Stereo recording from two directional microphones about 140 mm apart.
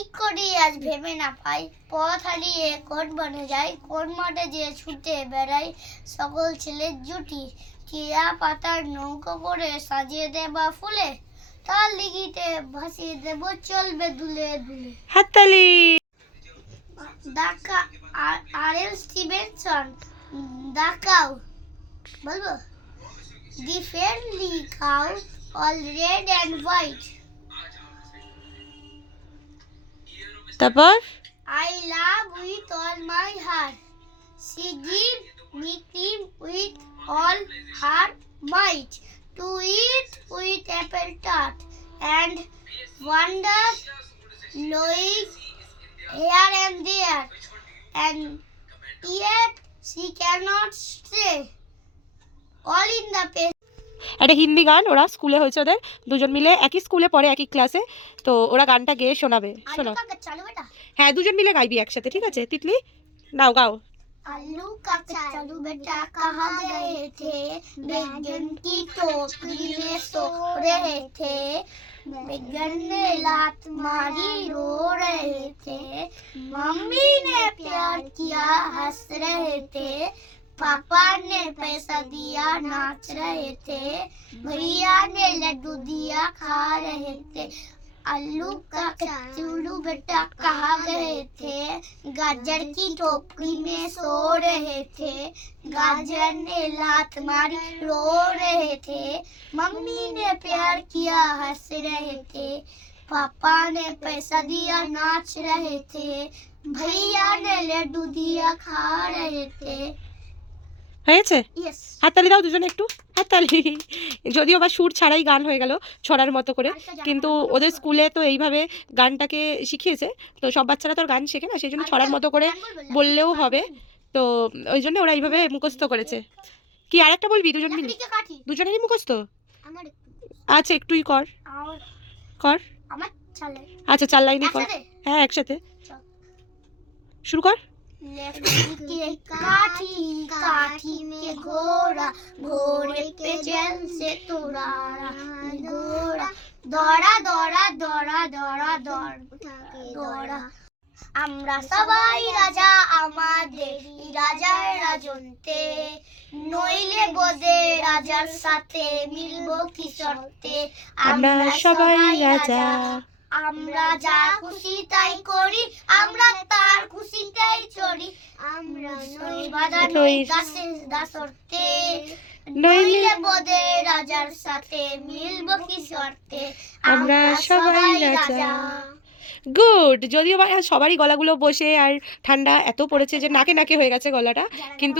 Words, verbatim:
করি আজ ভেবে না পাই, পথ হারিয়ে কোন বনে যাই, কোন মাঠে যে ছুটে বেড়াই, সকল ছেলের জুটি কেয়া পাতার নৌকো করে সাজিয়ে দেবা ফুলে, তার লিগিতে ভাসিয়ে দেব চলবে দুলে দুলে। হাততালি। দেখা আর এল স্টিভেনসন দেখাও বলবো, দি fairly cow all red and white. তারপর I love with all my heart, she give me cream with all her might, to eat with apple tart and wander knowing here and there, and yet she cannot stray all in the place. একটা হিন্দি গান ওরা স্কুলে হয়েছে, ওদের দুজন মিলে একই স্কুলে পড়ে একই ক্লাসে, তো ওরা গানটা গেয়ে শোনাবে। শোনো। হ্যাঁ দুজন মিলে গাইবি একসাথে, ঠিক আছে? তিতলি নাও গাও। आलू का चालू बेटा कहाँ गए थे, बैगन की टोकरी में सो रहे थे, बैगन ने लात मारी रो रहे थे, मम्मी ने प्यार किया हंस रहे थे, पापा ने पैसा दिया नाच रहे थे, भैया ने लड्डू दिया खा रहे थे। आलू का चूलू बेटा कहाँ गए थे, गाजर की टोकरी में सो रहे थे, गाजर ने लात मारी रो रहे थे, मम्मी ने प्यार किया हंस रहे थे, पापा ने पैसा दिया नाच रहे थे, भैया ने लड्डू दिया खा रहे थे। হয়েছে? হাততালি দাও দুজনে একটু, হাততালি। যদিও বা সুর ছাড়াই গান হয়ে গেল ছড়ার মতো করে, কিন্তু ওদের স্কুলে তো এইভাবে গানটাকে শিখিয়েছে, তো সব বাচ্চারা তো আর গান শেখে না, সেই জন্য ছড়ার মতো করে বললেও হবে, তো ওই জন্য ওরা এইভাবে মুখস্থ করেছে। কি আর একটা বলবি দুজন মিলে? দুজনেরই মুখস্থ? আচ্ছা একটুই কর কর। আচ্ছা চার লাইনে কর। হ্যাঁ একসাথে শুরু কর। के काठी काठी में घोड़ा, घोड़े पे जल से तोड़ा घोड़ा, दौड़ा दौड़ा दौड़ा दौड़ा दौड़ा, আমরা সবাই রাজা আমাদের রাজার রাজন্তে, নইলে বোধে রাজার সাথে মিলবো কি শর্তে, আমরা সবাই রাজা, আমরা যা খুশি তাই করি, আমরা তার খুশিটাই চড়ি, আমরা নই বাধা নই দাসে দাসরতে, নইলে বোধে রাজার সাথে মিলবো কি শর্তে, আমরা সবাই রাজা। গুড। যদিও বা সবারই গলাগুলো বসে আর ঠান্ডা এত পড়েছে যে নাকে নাকে হয়ে গেছে গলাটা, কিন্তু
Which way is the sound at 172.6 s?
65° left (ahead or behind).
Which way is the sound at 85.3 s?
5° right (ahead or behind).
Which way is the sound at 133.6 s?
50° left (ahead or behind).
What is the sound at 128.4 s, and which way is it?
Speech, 80° left.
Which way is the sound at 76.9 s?
15° right (ahead or behind).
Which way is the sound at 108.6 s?
20° left (ahead or behind).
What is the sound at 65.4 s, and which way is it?
A child's voice, 10° right (ahead or behind).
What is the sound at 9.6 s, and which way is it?
A child's voice, 25° left (ahead or behind).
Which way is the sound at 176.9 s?
90° left.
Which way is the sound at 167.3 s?
20° left (ahead or behind).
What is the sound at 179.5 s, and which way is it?
Speech, 75° left (ahead or behind).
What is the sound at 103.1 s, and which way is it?
Child singing, 15° left (ahead or behind).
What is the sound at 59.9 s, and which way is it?
A woman's voice, 5° right (ahead or behind).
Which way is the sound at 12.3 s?
5° right (ahead or behind).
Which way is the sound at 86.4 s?
25° left (ahead or behind).